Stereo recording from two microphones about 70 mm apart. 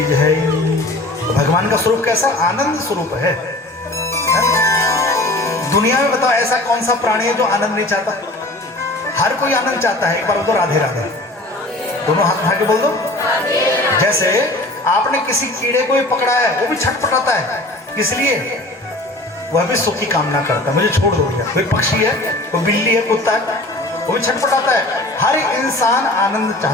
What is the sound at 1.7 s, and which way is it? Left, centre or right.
Speech, left.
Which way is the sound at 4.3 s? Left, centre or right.
Left.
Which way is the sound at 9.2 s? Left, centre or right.
Left.